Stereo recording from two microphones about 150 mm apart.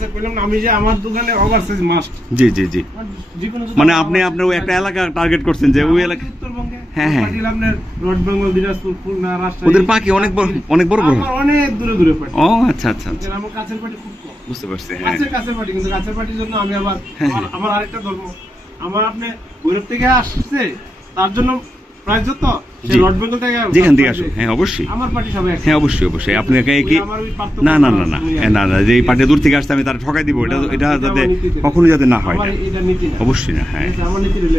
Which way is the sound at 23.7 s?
10° right (ahead or behind).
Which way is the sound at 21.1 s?
20° right (ahead or behind).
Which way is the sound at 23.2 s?
20° right (ahead or behind).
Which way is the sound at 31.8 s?
15° right (ahead or behind).